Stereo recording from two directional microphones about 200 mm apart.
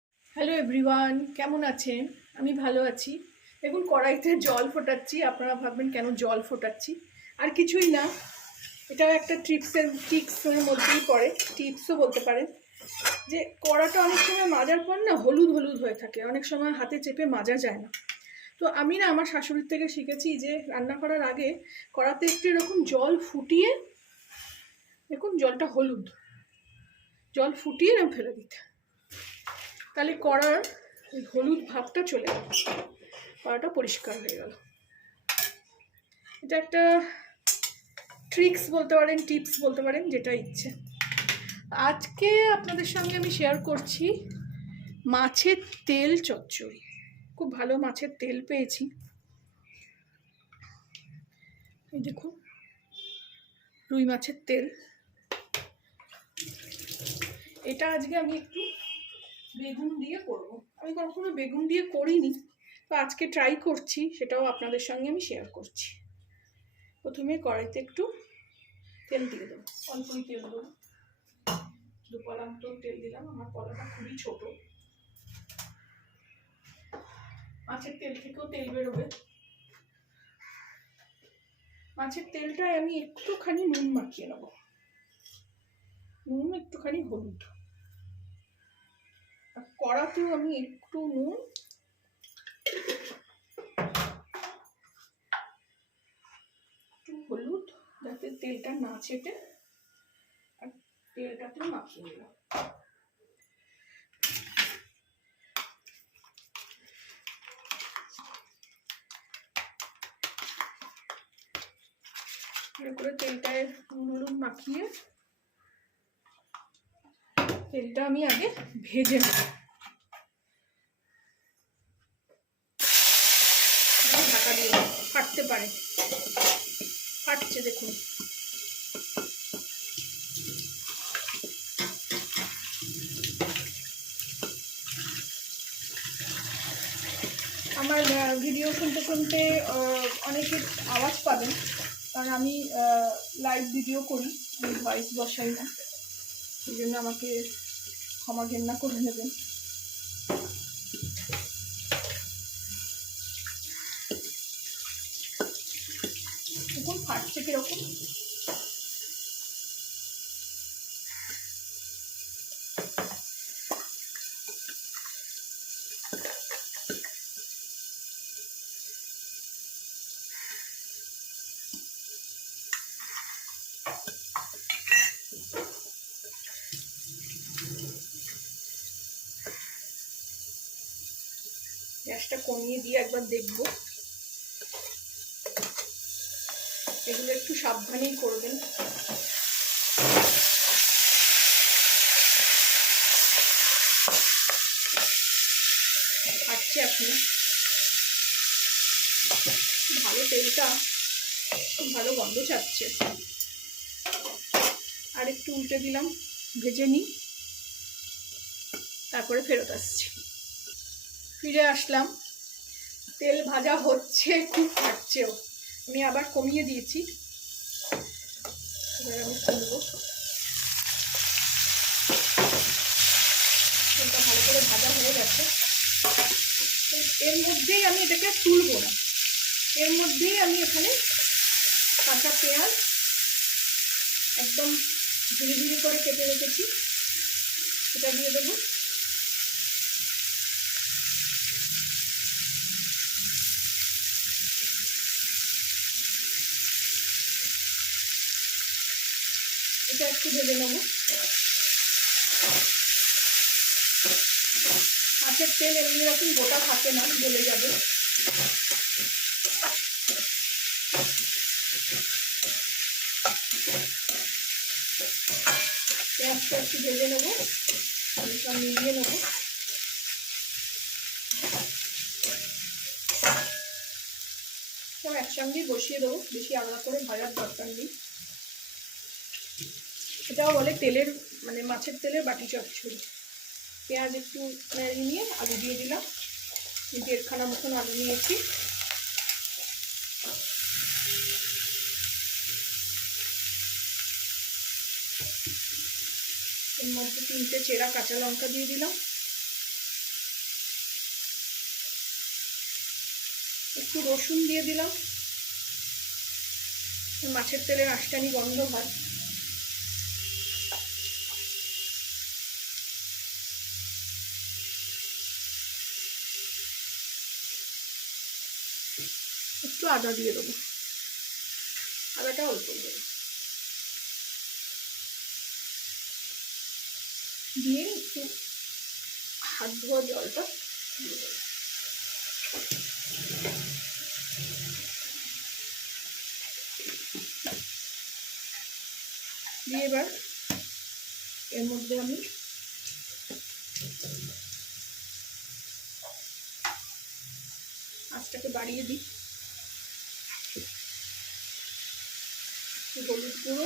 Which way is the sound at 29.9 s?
55° right (ahead or behind).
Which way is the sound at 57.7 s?
50° right (ahead or behind).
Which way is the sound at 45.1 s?
55° right (ahead or behind).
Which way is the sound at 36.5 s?
55° right (ahead or behind).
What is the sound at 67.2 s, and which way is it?
Speech, 45° right (ahead or behind).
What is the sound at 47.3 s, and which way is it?
A woman's voice, 60° right (ahead or behind).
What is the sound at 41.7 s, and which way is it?
A woman's voice, 50° right (ahead or behind).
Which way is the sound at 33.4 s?
40° right (ahead or behind).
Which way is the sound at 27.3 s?
45° right (ahead or behind).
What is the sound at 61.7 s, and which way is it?
Speech, 50° right (ahead or behind).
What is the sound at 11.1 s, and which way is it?
A woman's voice, 45° right (ahead or behind).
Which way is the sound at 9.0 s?
50° right (ahead or behind).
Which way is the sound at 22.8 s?
35° right (ahead or behind).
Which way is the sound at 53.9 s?
55° right (ahead or behind).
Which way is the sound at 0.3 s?
45° right (ahead or behind).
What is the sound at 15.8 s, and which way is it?
A woman's voice, 50° right (ahead or behind).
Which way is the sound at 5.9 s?
55° right (ahead or behind).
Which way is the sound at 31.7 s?
50° right (ahead or behind).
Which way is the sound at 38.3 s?
55° right (ahead or behind).